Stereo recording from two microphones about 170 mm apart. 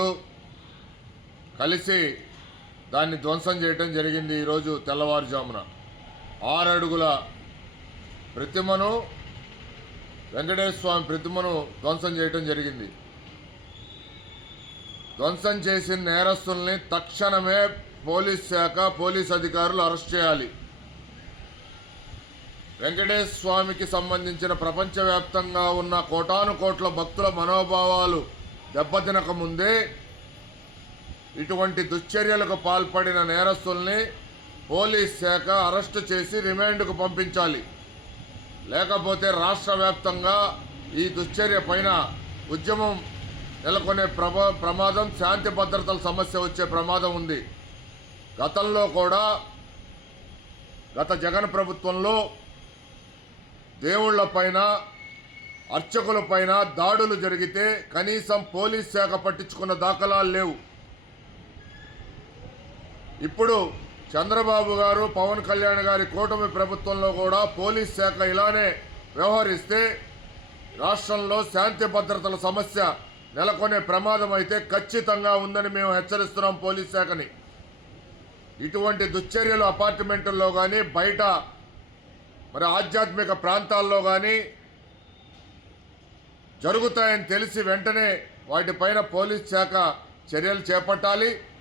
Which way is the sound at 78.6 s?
25° right (ahead or behind).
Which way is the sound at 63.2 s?
25° right (ahead or behind).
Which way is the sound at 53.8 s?
25° right (ahead or behind).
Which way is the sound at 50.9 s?
25° right (ahead or behind).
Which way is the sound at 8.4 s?
25° right (ahead or behind).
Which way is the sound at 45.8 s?
25° right (ahead or behind).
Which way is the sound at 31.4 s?
20° right (ahead or behind).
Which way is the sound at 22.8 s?
25° right (ahead or behind).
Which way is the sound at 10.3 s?
25° right (ahead or behind).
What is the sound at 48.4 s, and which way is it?
A man's voice, 25° right (ahead or behind).